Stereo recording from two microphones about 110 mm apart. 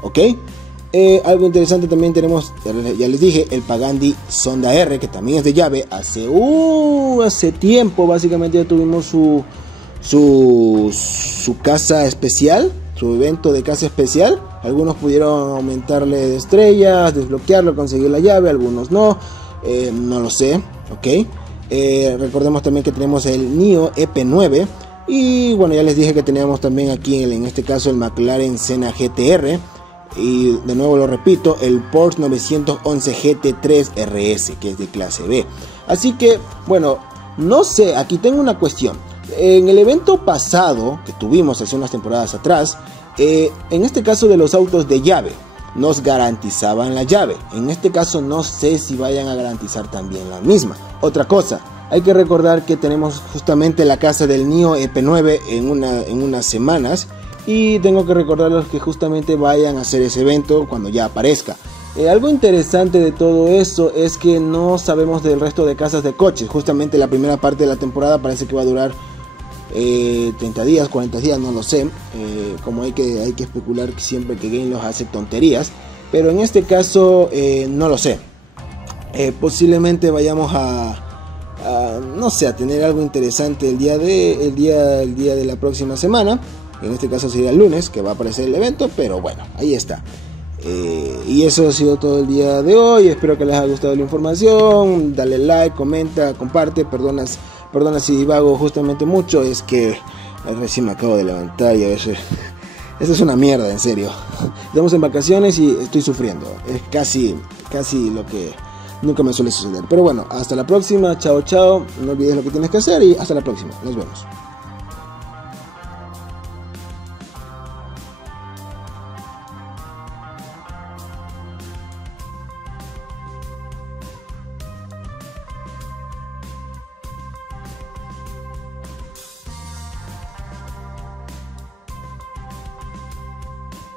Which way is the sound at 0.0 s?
60° right (ahead or behind).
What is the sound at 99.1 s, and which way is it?
Speech, 45° right (ahead or behind).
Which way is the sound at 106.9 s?
55° right (ahead or behind).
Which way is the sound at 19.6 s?
50° right (ahead or behind).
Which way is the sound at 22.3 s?
55° right (ahead or behind).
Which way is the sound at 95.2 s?
60° right (ahead or behind).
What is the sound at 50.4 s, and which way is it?
Speech, 30° right (ahead or behind).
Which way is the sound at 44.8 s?
45° right (ahead or behind).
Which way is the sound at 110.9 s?
40° right (ahead or behind).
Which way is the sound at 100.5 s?
65° right (ahead or behind).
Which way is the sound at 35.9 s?
50° right (ahead or behind).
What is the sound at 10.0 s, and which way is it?
Speech, 65° right (ahead or behind).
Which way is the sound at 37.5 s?
35° right (ahead or behind).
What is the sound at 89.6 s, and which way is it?
Speech, 65° right (ahead or behind).